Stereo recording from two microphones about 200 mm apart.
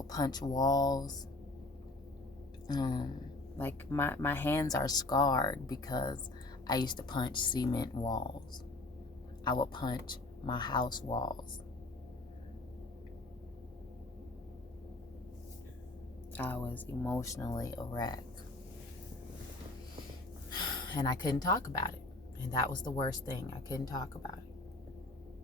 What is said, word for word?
punch walls. Um, like my, my hands are scarred because I used to punch cement walls. I would punch my house walls. I was emotionally a wreck. And I couldn't talk about it. And that was the worst thing. I couldn't talk about it.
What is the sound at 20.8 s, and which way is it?
Speech, 20° left (ahead or behind).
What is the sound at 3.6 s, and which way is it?
Speech, 10° left (ahead or behind).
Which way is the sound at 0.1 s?
20° left (ahead or behind).